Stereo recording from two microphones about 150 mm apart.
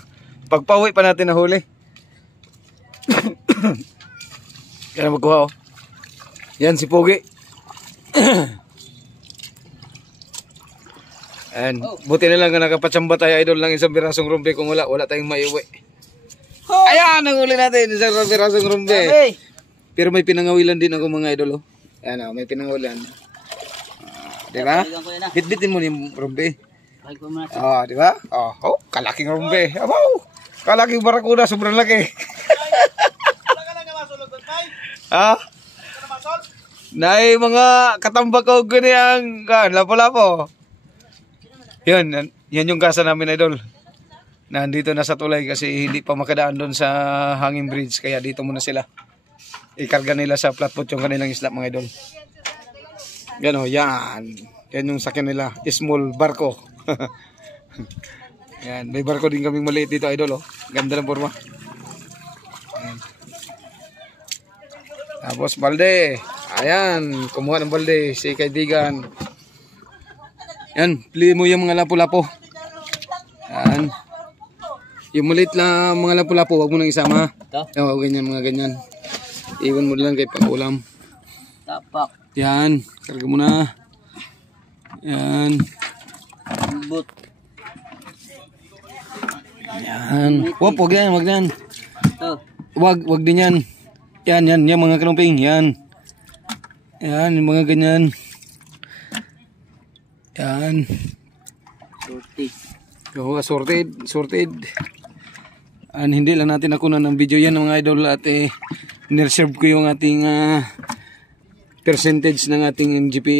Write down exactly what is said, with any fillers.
Pagpawi pa natin nahuli. Kaya magkuha oh. Yan si Pogi. And oh. Buti na lang na nakapatsamba tayo idol lang isang pirasong rumbe. Kung wala, wala tayong maiuwi. Oh. Ayan, nanguli natin isang pirasong rumbe. Hey. Pero may pinangawilan din ako mga idol oh. Ayan oh, may pinangawilan. Diba? Bit-bitin mo yung rumbe. Oh, diba? Oh, oh, kalaking rumbe. Oh, kalaking barakuda, sobrang laki. Wala ka lang namasulog doon, Tay? Ha? Nay, mga katambak ko ganyan, kan, lapo-lapo. Yan, yan yung kasa namin idol. Nandito na sa tulay kasi hindi pa makadaan doon sa hanging bridge. Kaya dito muna sila. Ikarga nila sa flatboat yung kanilang isla mga idol. Yan o, yan. Yan yung sakyan nila. Small barko. Yan, may barko din kaming maliit dito idol oh. Ganda ng forma. Yan. Tapos balde. Ayan, kumuha ng balde si kaibigan. Yan, pili mo yung mga lapu-lapo. Yan. Yung maliit na mga lapu-lapo, wag mo nang isama. Yan, wag ganyan mga ganyan. Iwan mo lang kay pang-ulam. Tapak. Yan, karga mo na. Yan. But. Yan. Wag, wag yan, wag yan. Wag, wag din yan. Yan, yan, yan mga kalumping, yan. Yan, yung mga ganyan. Yan. Sorted. Oo, sorted, sorted. And hindi lang natin nakunan ng video yan mga idol at eh, nireserve ko yung ating uh, percentage ng ating M G P.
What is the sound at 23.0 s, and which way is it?
Water, 50° left (ahead or behind).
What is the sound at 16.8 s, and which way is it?
A man's voice, 5° left (ahead or behind).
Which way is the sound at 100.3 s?
65° right (ahead or behind).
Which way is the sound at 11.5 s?
10° left (ahead or behind).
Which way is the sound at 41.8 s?
Centre (ahead or behind).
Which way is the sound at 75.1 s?
Centre (ahead or behind).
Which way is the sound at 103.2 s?
25° right (ahead or behind).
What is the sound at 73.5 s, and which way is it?
Speech, centre (ahead or behind).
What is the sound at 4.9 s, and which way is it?
A man's voice, 15° left (ahead or behind).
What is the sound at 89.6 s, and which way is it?
Speech, 30° right (ahead or behind).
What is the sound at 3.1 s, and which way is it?
Cough, 25° left (ahead or behind).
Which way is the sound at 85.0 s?
40° right (ahead or behind).